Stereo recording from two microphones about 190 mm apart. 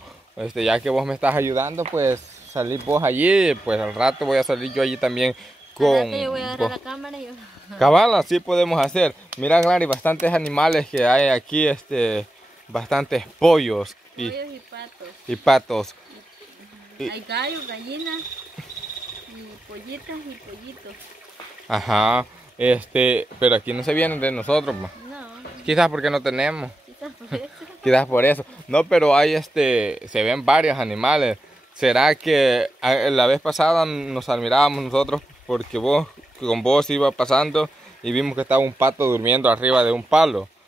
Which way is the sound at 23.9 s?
10° left (ahead or behind).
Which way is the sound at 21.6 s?
Centre (ahead or behind).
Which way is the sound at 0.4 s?
5° right (ahead or behind).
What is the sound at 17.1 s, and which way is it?
Speech, 60° right (ahead or behind).